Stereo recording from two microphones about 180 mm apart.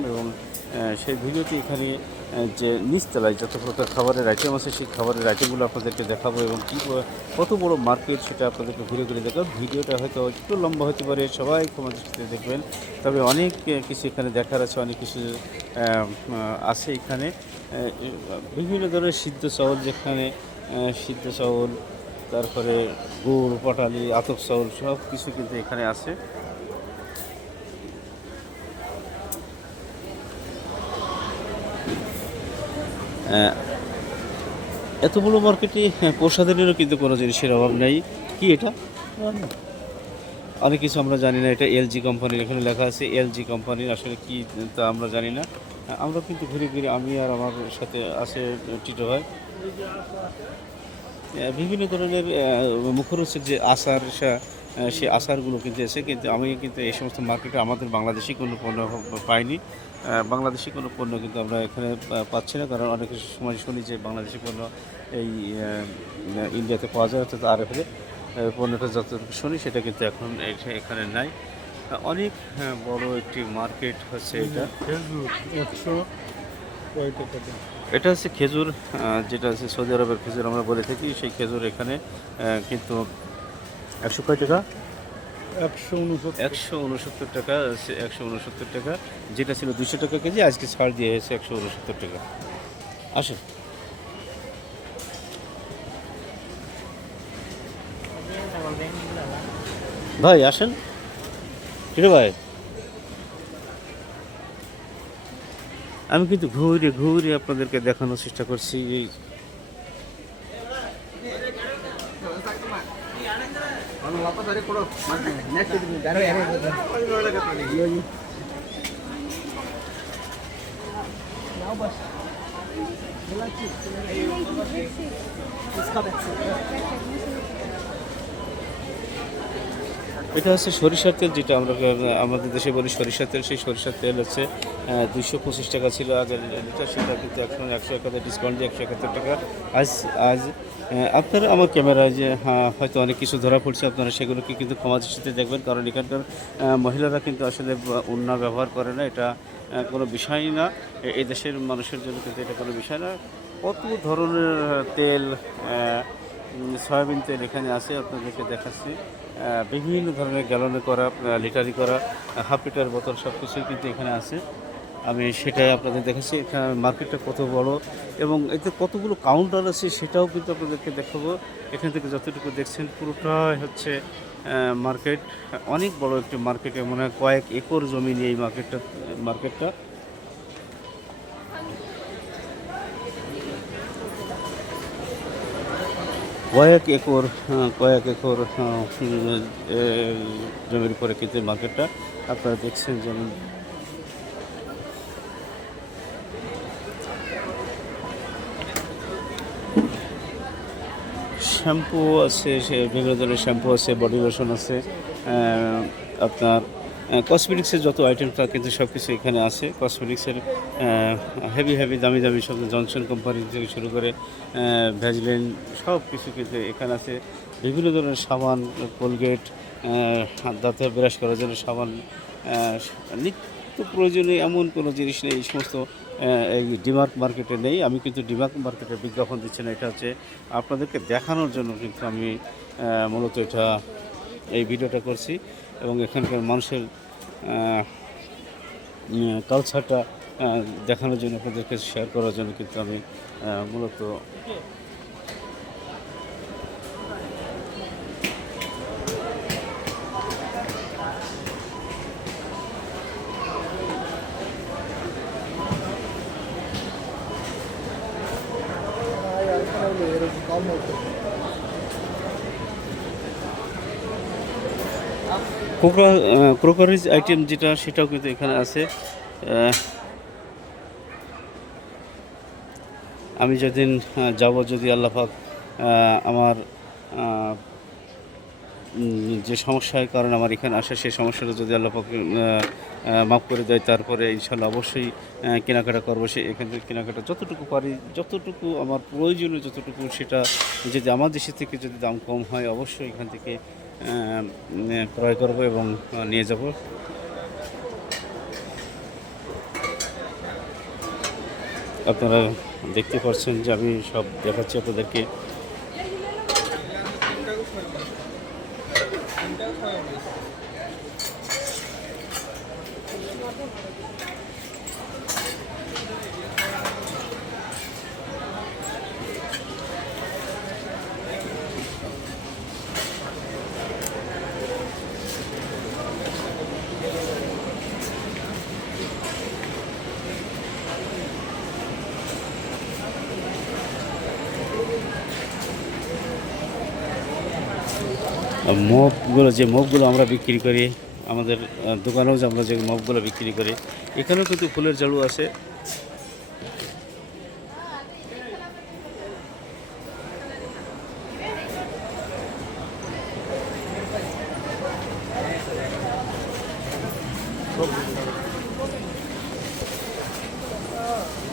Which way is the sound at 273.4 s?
50° left (ahead or behind).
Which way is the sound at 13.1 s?
20° left (ahead or behind).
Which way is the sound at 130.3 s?
20° left (ahead or behind).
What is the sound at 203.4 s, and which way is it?
Speech, 30° left (ahead or behind).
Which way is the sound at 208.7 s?
75° left (ahead or behind).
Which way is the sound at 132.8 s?
50° left (ahead or behind).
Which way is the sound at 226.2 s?
25° left (ahead or behind).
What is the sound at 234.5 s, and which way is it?
Speech, 45° left (ahead or behind).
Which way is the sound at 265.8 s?
65° left (ahead or behind).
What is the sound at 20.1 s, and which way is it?
Speech, 35° left (ahead or behind).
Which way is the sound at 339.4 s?
55° left (ahead or behind).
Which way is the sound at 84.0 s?
15° left (ahead or behind).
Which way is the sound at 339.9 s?
45° left (ahead or behind).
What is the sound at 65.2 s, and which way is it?
Speech, 15° left (ahead or behind).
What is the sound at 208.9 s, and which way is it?
Speech, 45° left (ahead or behind).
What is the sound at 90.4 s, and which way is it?
Speech, 40° left (ahead or behind).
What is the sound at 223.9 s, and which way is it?
Speech, 40° left (ahead or behind).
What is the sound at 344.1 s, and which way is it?
Speech, 65° left (ahead or behind).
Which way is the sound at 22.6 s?
30° left (ahead or behind).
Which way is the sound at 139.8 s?
55° left (ahead or behind).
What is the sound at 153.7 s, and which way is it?
Speech, 15° left (ahead or behind).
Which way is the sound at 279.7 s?
45° left (ahead or behind).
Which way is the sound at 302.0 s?
35° left (ahead or behind).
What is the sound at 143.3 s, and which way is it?
Speech, 60° left (ahead or behind).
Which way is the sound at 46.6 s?
40° left (ahead or behind).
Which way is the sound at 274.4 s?
35° left (ahead or behind).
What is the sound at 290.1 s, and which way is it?
Speech, 50° left (ahead or behind).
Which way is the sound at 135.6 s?
25° left (ahead or behind).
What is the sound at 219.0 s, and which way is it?
Speech, 35° left (ahead or behind).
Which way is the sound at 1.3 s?
25° left (ahead or behind).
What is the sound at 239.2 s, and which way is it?
Speech, 25° left (ahead or behind).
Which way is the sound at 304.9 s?
50° left (ahead or behind).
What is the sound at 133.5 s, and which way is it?
Speech, 25° left (ahead or behind).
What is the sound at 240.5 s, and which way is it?
Speech, 55° left (ahead or behind).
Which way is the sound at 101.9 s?
35° left (ahead or behind).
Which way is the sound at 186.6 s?
20° left (ahead or behind).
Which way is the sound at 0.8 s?
15° left (ahead or behind).